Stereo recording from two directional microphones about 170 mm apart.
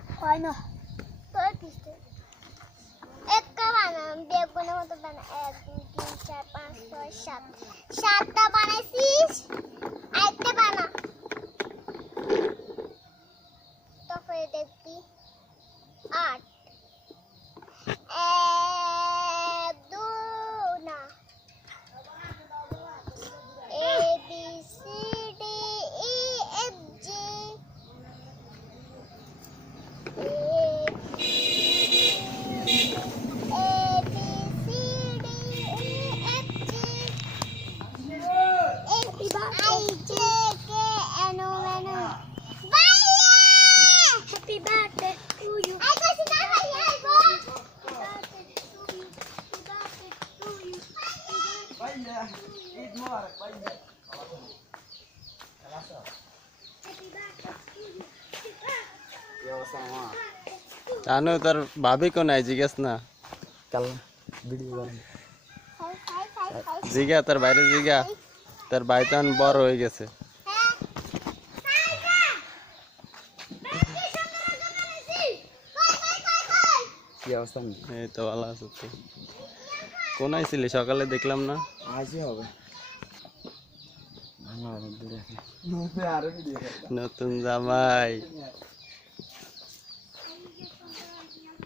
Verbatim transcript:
Ano? Tuwag gusto. এক কাবানা বেগুনের মতো বানা এক দুই তিন চার পাঁচ ছয় সাত সাতটা বানাইছিস আরেকটা বানা তারপরে দেখবি আট এক দুই না A B C D E F G Eid Mubarak, bye. Happy birthday to you. Yo sama. Tanu tar bhabhi ko nai jigas na. Kal video bana. Jiga tar baire jiga. Tar baitan bor hoye geche. কি অবস্থা? এই তো ভালো আছো তো। কোন আইছিলি সকালে দেখলাম না? আজই হবে। নতুন জামাই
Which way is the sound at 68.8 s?
5° right (ahead or behind).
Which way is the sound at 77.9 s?
Centre (ahead or behind).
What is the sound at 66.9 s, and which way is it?
Speech, 5° right (ahead or behind).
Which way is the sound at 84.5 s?
Centre (ahead or behind).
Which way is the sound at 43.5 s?
50° right (ahead or behind).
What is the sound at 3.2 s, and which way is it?
A child's voice, centre (ahead or behind).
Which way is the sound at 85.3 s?
5° right (ahead or behind).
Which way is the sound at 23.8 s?
25° right (ahead or behind).